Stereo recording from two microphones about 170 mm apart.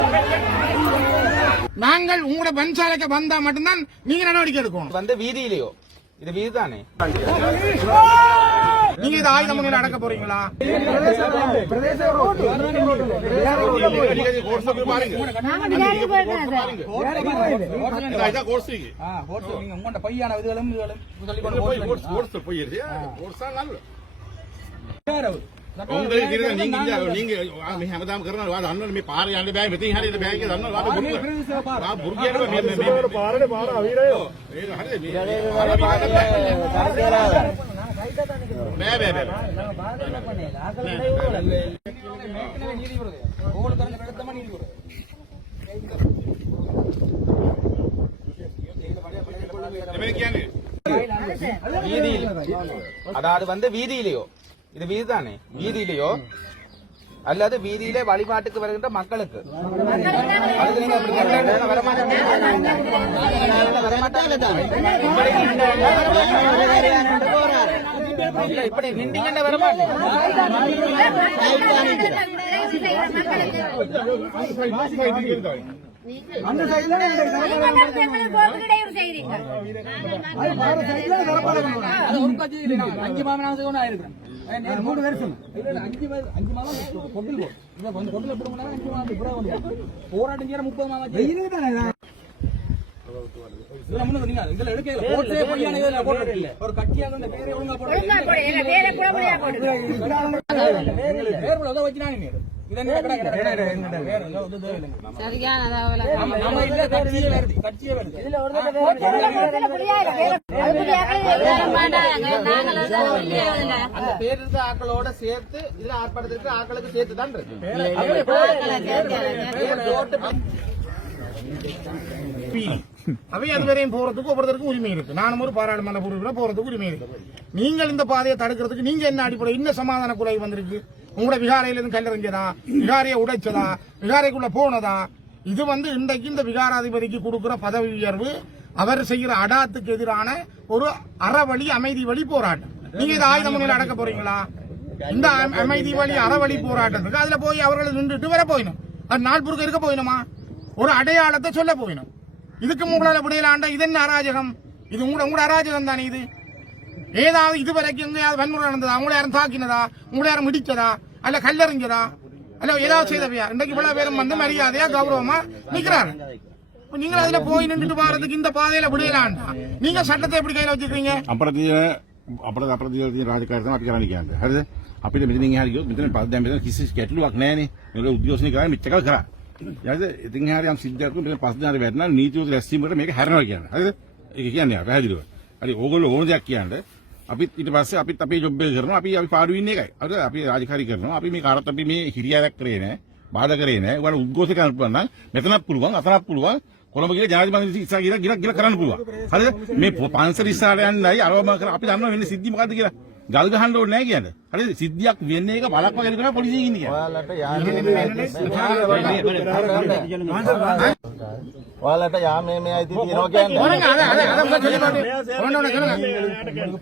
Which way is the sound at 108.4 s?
15° right (ahead or behind).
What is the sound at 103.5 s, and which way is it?
A man's voice, 10° left (ahead or behind).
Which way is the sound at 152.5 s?
Centre (ahead or behind).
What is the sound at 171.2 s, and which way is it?
Speech, 50° right (ahead or behind).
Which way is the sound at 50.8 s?
80° right.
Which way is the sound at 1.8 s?
Centre (ahead or behind).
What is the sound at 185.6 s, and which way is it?
Speech, 75° right (ahead or behind).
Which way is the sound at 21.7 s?
Centre (ahead or behind).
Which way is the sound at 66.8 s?
75° right (ahead or behind).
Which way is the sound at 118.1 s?
10° right (ahead or behind).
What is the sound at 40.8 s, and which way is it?
A man's voice, centre (ahead or behind).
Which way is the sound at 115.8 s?
25° left (ahead or behind).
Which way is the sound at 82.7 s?
20° right (ahead or behind).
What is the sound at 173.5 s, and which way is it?
A man's voice, 55° right (ahead or behind).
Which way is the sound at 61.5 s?
55° right (ahead or behind).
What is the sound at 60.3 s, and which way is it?
Speech, 90° right.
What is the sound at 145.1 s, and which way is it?
A man's voice, centre (ahead or behind).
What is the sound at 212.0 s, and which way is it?
Speech, 15° left (ahead or behind).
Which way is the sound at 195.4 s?
90° right.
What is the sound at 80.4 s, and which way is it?
Speech, 60° right (ahead or behind).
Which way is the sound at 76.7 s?
75° right (ahead or behind).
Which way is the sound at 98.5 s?
50° right (ahead or behind).